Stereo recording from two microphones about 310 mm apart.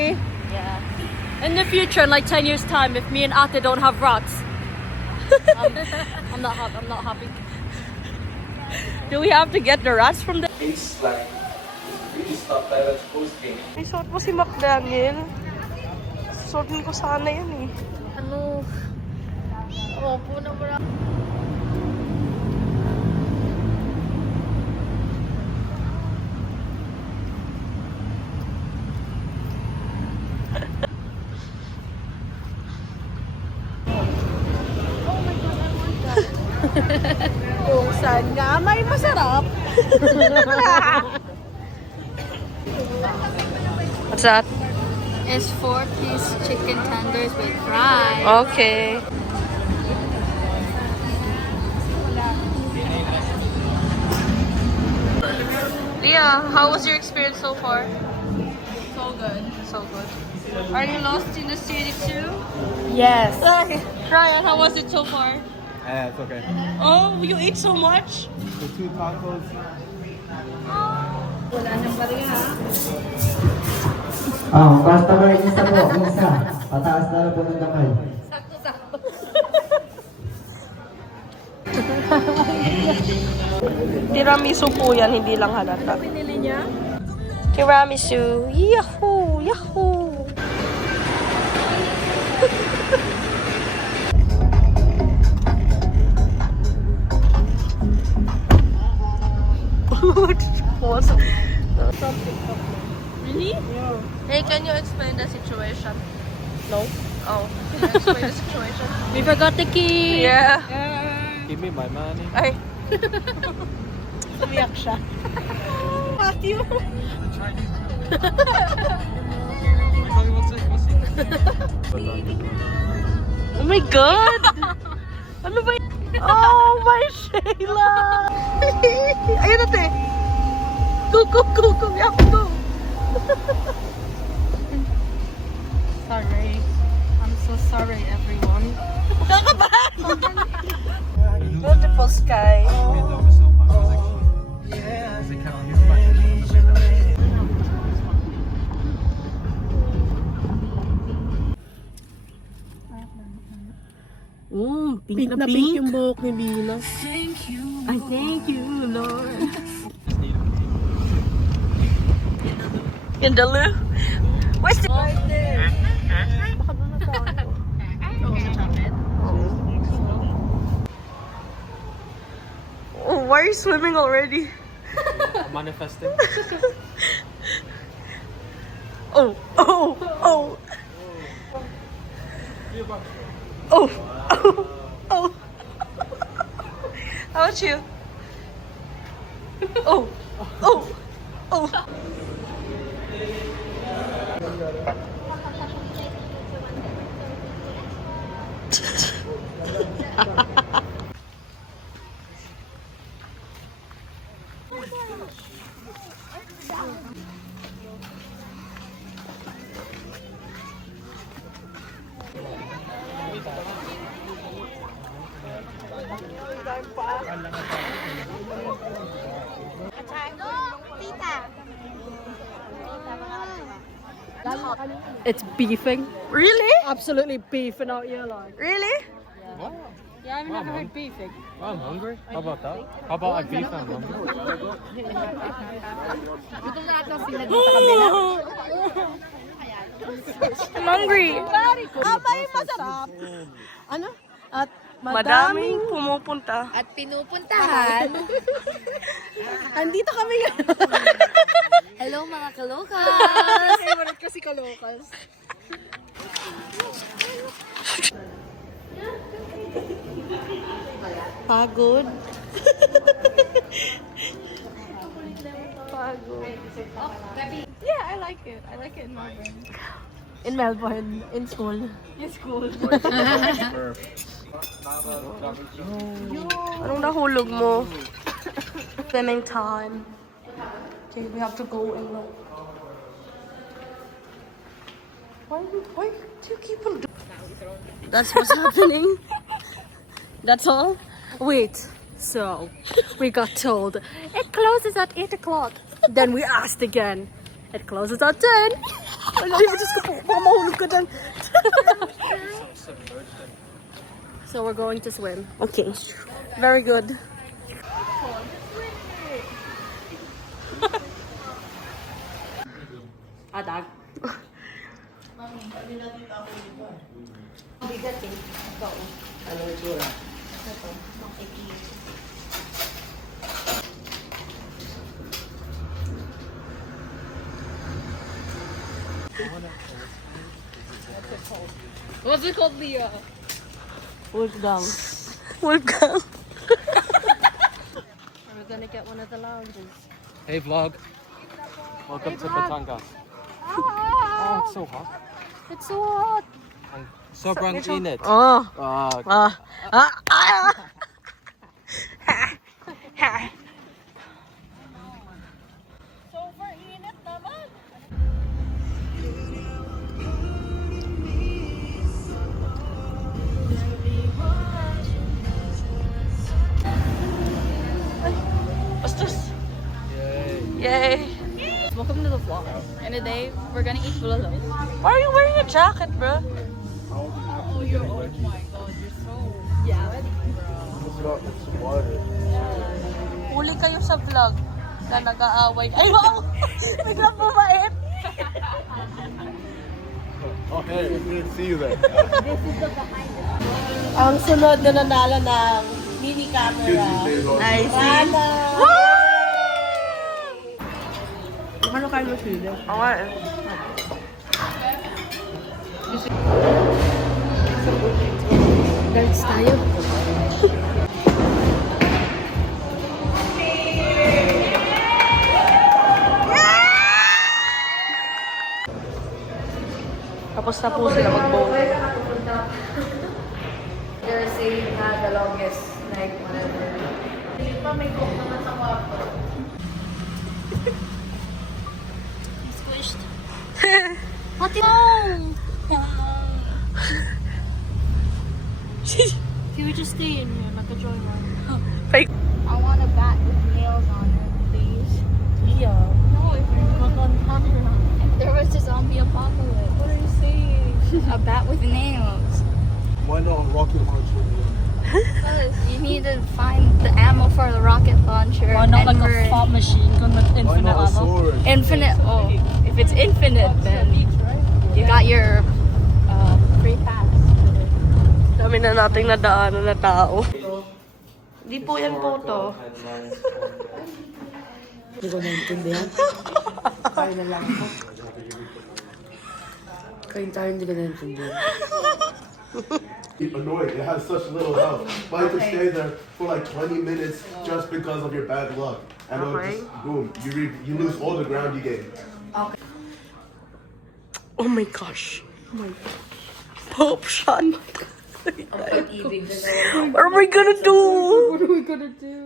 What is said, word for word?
Yeah. In the future, in like ten years time, if me and Ate don't have rats, um, I'm not happy. I'm not happy. Do we have to get the rats from the? It's like really stop Thailand's posting. Ay, suot mo si McDaniel. Suotin ko sana yan eh. Ano? Opo na ba? Kung saan nga may masarap. What's that? It's four piece chicken tenders with fries. Okay. Leah, how was your experience so far? So good. So good. Are you lost in the city too? Yes. Okay. Ryan, how was it so far? Yeah, it's okay. Oh, you ate so much? The two tacos. Wala nang bariya. Ah, customer isa po, isa. Pataas na lang po ng kamay. Sakto, sakto. Tiramisu po yan, hindi lang halata. Pinili niya? Tiramisu. Yahoo! Yahoo! What's something? Really? Yeah. Hey, can you explain the situation? No. Oh, can you explain the situation? We forgot the key. Yeah. yeah. Give me my money. Ay. Umiyak siya. Matthew. Oh my God! Ano ba y- Oh my Shayla! Ayun natin! Go, go, go, go! Yak, go! Sorry. I'm so sorry, everyone. Kakabahan! Beautiful sky. Oh, pink, pink na pink, pink yung buhok ni Bina. I thank you, Lord. In the loo? Where's the... Right there. Baka doon na tayo. Oh, why are you swimming already? Manifesting. Oh, oh, oh. Oh, oh, oh. How about you? Oh, oh, oh. It's beefing. Really? Absolutely beefing out your life. Really? Yeah. What? Yeah, I've never heard beefing. Well, I'm hungry. How about that? How about I beef and I'm hungry? I'm hungry. Abay masarap. Ano? At madaming pumupunta. At pinupuntahan. Andito kami ngayon. Hello mga kalocals! Favorite kasi kalocals. Pagod. Pagod. Yeah, I like it. I like it in Melbourne. In Melbourne, in school. In school. Anong nahulog mo? Swimming time. Okay, we have to go and look. Why, why do you keep on doing? That's what's happening. That's all? Wait, so we got told it closes at eight o'clock. Then we asked again. It closes at ten. I'm not even just going So we're going to swim. Okay. Very good. Adag. Bigat eh. Ito. Ano ito? Ito. Makikita. What's it called, Leah? Wolfgang. Wolfgang. We're gonna get one of the lounges. Hey vlog. Welcome hey, to Batangas. Ah. Oh, it's so hot. It's so hot. And sobrang so, init. Oh. Ah. Ah. Ah. Ah. Super init naman. Bastos. Yay. Yay. Welcome to the vlog. And today we're gonna eat bulalo. Why are you wearing a jacket, bro? Oh, you're oh my god, you're so yeah, ready, bro. It's some water. Yeah. Uli kayo sa vlog na nag-aaway. Ay, wow! Biglang bumait. Okay, didn't see you there. This is the behind the scenes. Ang sunod na nanalo ng mini camera. Nice. Rana! Ano kayo sila? Oo nga eh. Darts tayo. Tapos na po sila mag-bowl. They're saying na the longest night, whatever. Hindi pa may cook naman sa kwarto. Squished. What the hell? Can we just stay in here like a joyride? Fake. I want a bat with nails on it, please. Yeah. No, if you're not on camera. If there was a zombie apocalypse. What are you saying? A bat with nails. Why not a rocket launcher? Because you need to find the ammo for the rocket launcher. Why not like a fog machine with infinite ammo? Infinite. Oh, if it's infinite, then you got your uh, free pass. Dami na nating nadaanan na tao. Di po yan photo. Hindi ko naintindihan. Kaya na lang ako. Kaya tayo hindi ko naintindihan. Annoyed. It has such little health. But you could stay there for like twenty minutes just because of your bad luck. And it'll just, boom, you, re you lose all the ground you gained. Okay. Oh my gosh. Oh my god. Pop shot. What are we gonna do? What are we gonna do?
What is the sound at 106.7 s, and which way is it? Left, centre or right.
Speech, centre.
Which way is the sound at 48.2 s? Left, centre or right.
Centre.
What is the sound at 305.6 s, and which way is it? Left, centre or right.
Speech, centre.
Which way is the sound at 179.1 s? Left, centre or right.
Centre.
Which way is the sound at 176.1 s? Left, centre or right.
Centre.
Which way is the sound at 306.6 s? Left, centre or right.
Centre.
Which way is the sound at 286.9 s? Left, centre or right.
Centre.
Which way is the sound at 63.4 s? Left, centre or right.
Centre.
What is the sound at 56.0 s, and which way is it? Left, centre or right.
A woman's voice, centre.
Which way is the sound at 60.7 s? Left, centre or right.
Centre.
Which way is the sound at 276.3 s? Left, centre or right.
Centre.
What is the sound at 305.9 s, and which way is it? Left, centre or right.
A woman's voice, centre.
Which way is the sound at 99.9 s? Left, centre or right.
Centre.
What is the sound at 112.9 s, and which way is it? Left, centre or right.
Vehicle, left.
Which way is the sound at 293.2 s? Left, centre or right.
Centre.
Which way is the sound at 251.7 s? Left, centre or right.
Centre.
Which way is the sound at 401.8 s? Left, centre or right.
Centre.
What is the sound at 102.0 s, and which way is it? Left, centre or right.
Speech, centre.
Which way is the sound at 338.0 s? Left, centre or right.
Centre.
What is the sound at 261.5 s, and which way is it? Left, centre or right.
A woman's voice, left.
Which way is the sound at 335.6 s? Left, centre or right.
Centre.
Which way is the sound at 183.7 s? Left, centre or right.
Centre.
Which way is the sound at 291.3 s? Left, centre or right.
Centre.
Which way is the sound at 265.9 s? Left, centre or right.
Centre.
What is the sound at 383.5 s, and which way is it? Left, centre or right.
Speech, centre.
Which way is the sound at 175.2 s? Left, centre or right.
Centre.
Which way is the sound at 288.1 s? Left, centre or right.
Centre.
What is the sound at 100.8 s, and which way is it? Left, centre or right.
Vehicle, centre.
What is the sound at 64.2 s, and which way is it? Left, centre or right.
Speech, centre.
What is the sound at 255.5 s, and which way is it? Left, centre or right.
Music, centre.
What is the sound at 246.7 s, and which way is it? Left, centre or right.
A woman's voice, right.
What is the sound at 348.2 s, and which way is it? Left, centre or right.
Speech, centre.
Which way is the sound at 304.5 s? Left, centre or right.
Centre.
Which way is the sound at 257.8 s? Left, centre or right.
Centre.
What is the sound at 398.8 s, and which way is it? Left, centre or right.
Cat, centre.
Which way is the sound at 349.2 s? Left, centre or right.
Centre.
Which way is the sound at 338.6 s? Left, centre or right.
Left.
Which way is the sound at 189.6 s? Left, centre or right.
Left.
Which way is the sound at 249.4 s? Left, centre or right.
Centre.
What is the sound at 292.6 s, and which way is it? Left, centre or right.
Speech, centre.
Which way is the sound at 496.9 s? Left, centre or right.
Centre.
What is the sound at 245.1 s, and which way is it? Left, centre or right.
Speech, centre.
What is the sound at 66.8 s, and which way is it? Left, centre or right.
A woman's voice, right.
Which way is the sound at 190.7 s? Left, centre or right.
Centre.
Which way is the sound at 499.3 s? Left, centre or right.
Right.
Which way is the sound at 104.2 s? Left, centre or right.
Centre.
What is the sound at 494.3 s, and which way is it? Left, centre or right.
A woman's voice, centre.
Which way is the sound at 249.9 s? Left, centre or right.
Centre.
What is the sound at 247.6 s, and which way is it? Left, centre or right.
A woman's voice, left.